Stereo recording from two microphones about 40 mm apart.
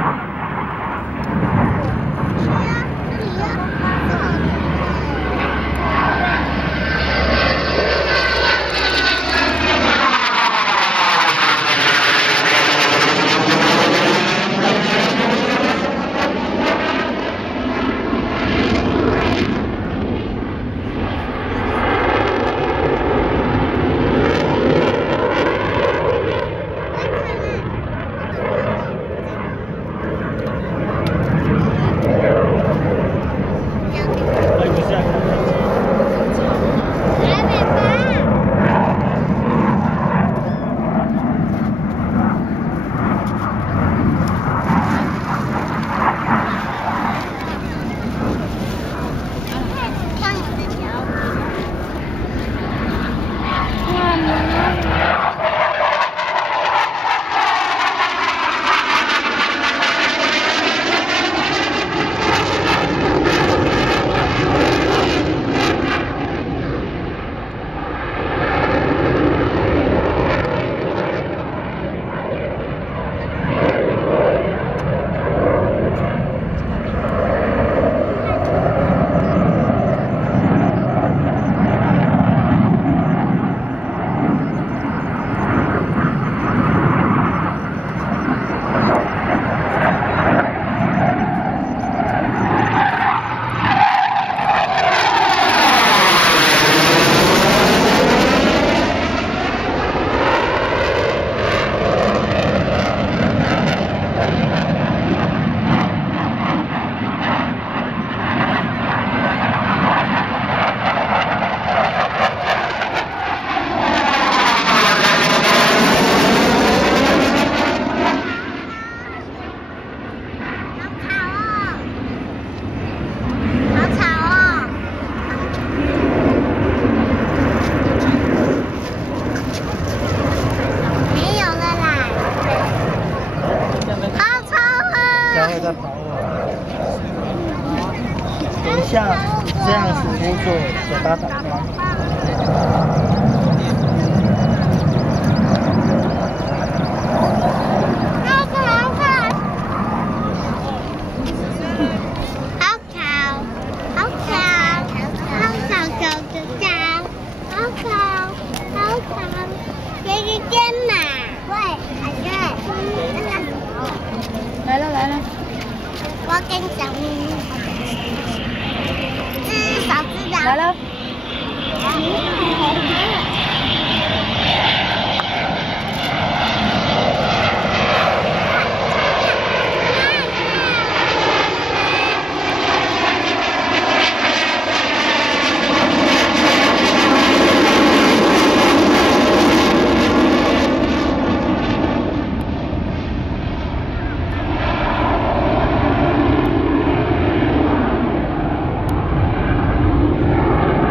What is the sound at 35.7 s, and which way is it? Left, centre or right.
Vehicle, centre.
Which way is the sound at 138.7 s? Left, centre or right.
Right.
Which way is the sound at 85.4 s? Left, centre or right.
Right.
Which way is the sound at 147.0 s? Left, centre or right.
Right.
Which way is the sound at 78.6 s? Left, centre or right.
Right.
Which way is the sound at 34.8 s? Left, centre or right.
Centre.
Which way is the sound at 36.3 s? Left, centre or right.
Right.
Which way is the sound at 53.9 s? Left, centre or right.
Centre.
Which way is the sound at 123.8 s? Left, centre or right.
Centre.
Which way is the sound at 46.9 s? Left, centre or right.
Centre.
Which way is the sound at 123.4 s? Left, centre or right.
Centre.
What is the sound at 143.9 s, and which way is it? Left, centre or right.
Vehicle, right.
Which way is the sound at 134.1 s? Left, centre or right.
Centre.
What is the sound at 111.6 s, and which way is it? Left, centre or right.
Vehicle, centre.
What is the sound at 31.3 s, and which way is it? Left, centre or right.
Vehicle, centre.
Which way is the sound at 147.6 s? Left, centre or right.
Right.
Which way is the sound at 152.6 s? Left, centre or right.
Centre.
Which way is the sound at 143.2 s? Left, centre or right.
Right.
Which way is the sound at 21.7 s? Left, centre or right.
Centre.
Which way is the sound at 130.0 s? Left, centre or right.
Right.